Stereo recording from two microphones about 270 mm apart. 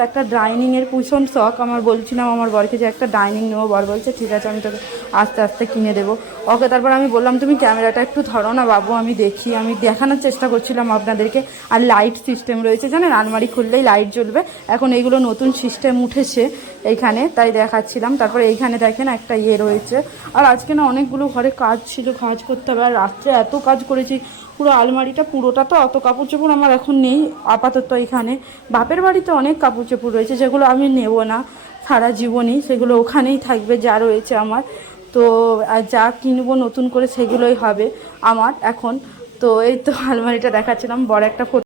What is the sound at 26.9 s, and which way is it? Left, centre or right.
A woman's voice, centre.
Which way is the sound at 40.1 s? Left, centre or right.
Centre.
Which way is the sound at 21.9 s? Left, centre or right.
Right.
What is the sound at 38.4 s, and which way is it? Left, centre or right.
Speech, right.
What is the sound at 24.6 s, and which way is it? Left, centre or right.
A woman's voice, centre.